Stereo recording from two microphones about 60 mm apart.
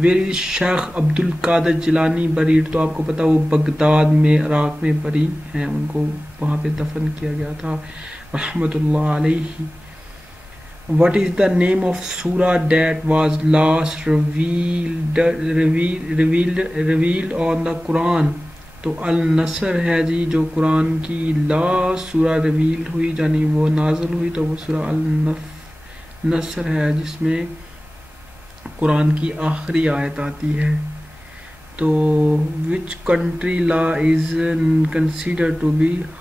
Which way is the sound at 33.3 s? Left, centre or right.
Centre.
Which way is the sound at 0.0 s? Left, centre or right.
Centre.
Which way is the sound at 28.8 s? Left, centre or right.
Centre.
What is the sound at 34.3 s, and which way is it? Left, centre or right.
Speech, centre.